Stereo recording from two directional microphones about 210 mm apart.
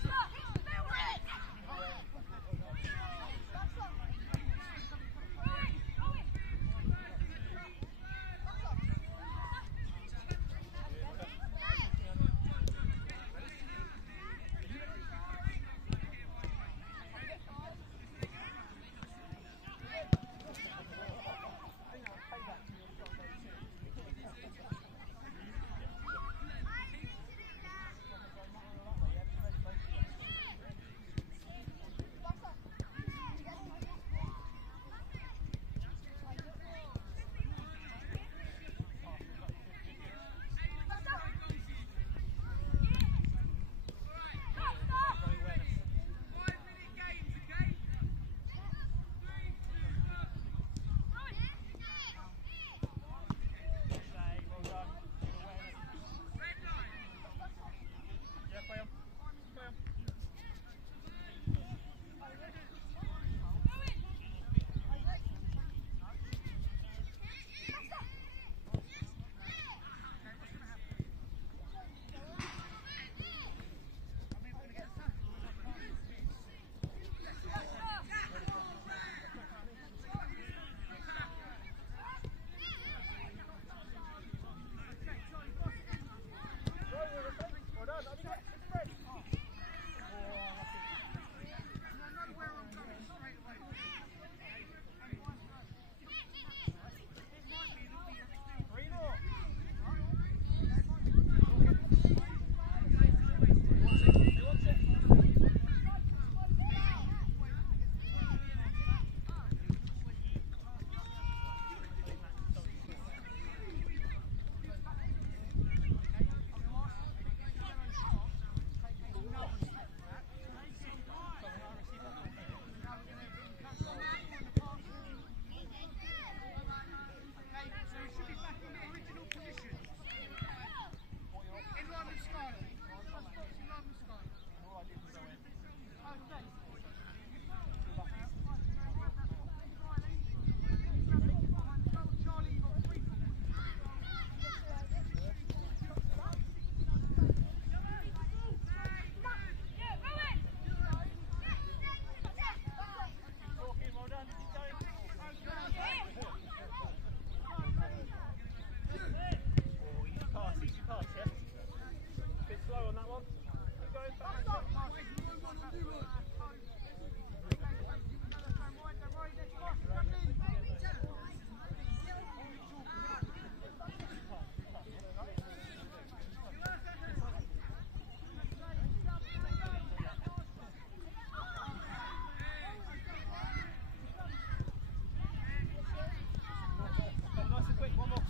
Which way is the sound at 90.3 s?
20° right (ahead or behind).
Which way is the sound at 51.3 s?
15° right (ahead or behind).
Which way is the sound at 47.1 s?
60° right (ahead or behind).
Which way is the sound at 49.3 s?
60° right (ahead or behind).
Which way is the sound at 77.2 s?
55° right (ahead or behind).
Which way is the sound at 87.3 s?
10° left (ahead or behind).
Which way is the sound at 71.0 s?
10° right (ahead or behind).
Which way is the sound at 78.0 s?
50° right (ahead or behind).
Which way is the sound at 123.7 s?
60° right (ahead or behind).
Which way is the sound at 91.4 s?
50° right (ahead or behind).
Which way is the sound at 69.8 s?
55° right (ahead or behind).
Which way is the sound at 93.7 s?
15° right (ahead or behind).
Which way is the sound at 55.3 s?
50° right (ahead or behind).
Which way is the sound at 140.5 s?
55° right (ahead or behind).